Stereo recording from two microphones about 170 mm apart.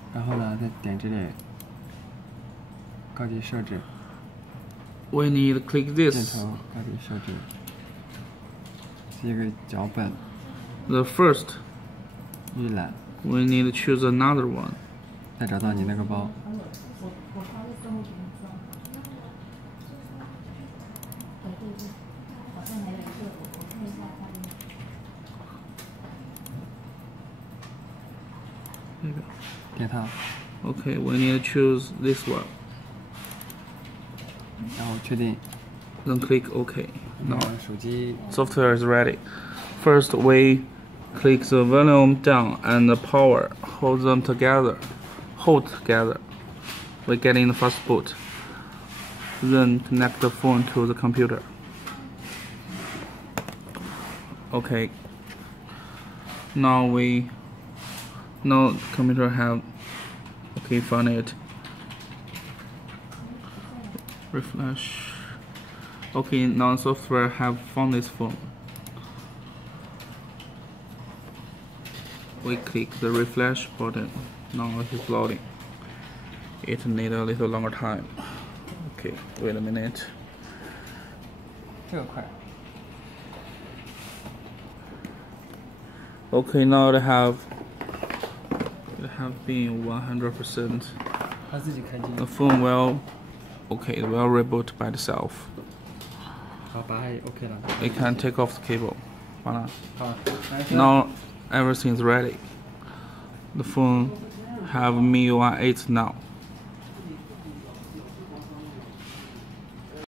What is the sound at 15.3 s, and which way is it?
Speech, 60° right (ahead or behind).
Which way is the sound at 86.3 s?
15° left (ahead or behind).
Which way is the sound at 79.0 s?
15° left (ahead or behind).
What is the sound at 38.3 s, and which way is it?
Speech, centre (ahead or behind).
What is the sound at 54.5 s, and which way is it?
Speech, 10° right (ahead or behind).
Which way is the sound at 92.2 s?
Centre (ahead or behind).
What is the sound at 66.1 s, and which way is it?
Speech, 5° left (ahead or behind).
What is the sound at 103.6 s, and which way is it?
Speech, 5° right (ahead or behind).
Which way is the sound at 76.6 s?
Centre (ahead or behind).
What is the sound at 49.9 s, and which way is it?
Speech, 15° right (ahead or behind).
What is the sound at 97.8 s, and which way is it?
Speech, centre (ahead or behind).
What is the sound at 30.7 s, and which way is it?
Speech, 5° left (ahead or behind).